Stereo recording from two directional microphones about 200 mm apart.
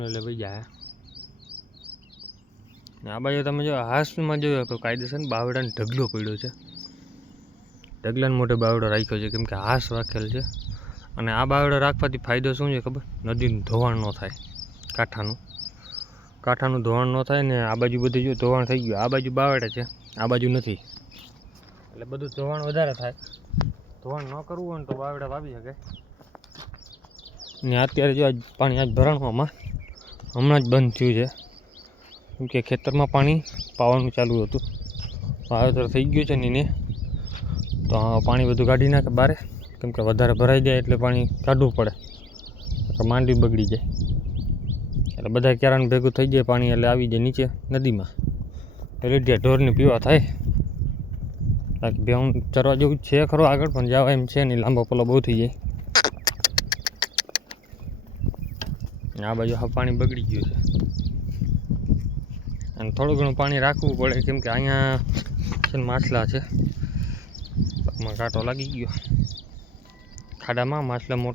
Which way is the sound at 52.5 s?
20° left (ahead or behind).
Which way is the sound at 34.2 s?
15° left (ahead or behind).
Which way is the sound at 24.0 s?
5° right (ahead or behind).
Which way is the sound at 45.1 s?
5° left (ahead or behind).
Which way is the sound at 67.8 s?
10° right (ahead or behind).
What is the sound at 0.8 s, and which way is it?
Chirp, 55° right (ahead or behind).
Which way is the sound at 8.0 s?
20° right (ahead or behind).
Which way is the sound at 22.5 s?
25° right (ahead or behind).